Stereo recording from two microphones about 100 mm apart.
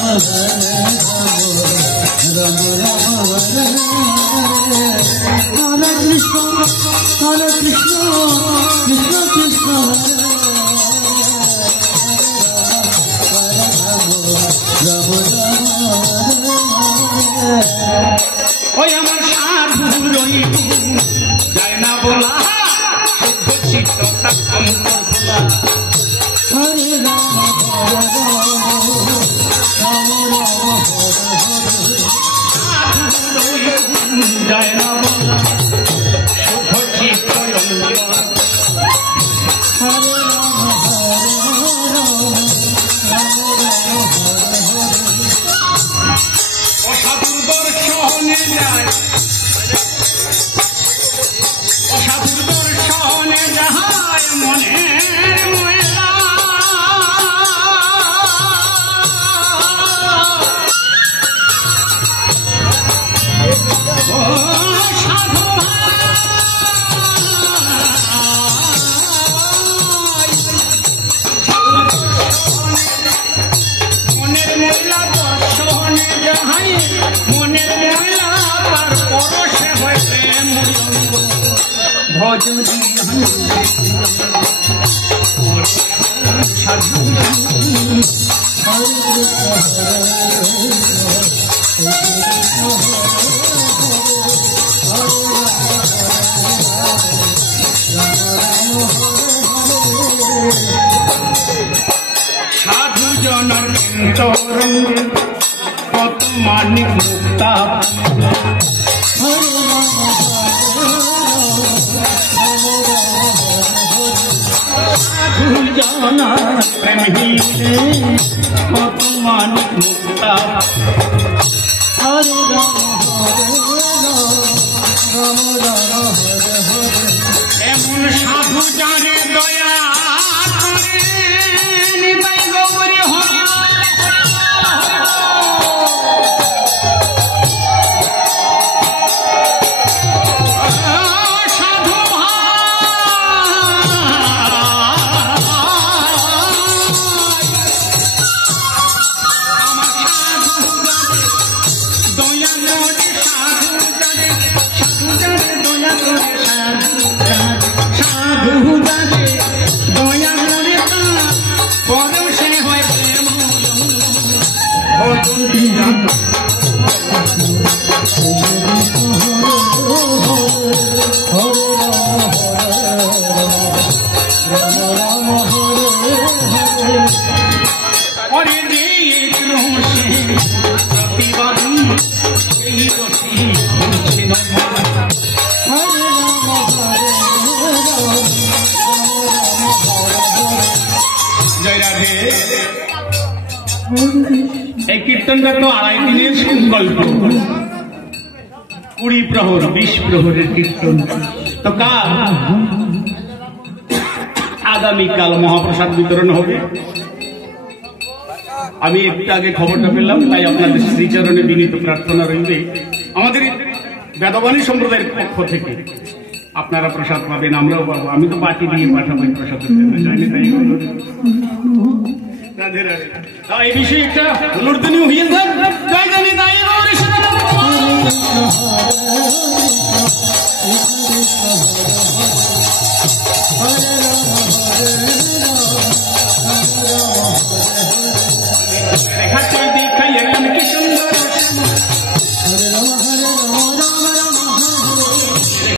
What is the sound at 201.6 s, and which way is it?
A man's voice, 40° right (ahead or behind).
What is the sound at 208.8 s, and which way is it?
A man's voice, 40° right (ahead or behind).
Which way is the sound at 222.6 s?
35° right (ahead or behind).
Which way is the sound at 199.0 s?
40° right (ahead or behind).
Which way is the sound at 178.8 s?
50° right (ahead or behind).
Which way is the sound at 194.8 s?
35° right (ahead or behind).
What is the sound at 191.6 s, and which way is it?
Music, 45° right (ahead or behind).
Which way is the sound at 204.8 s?
45° right (ahead or behind).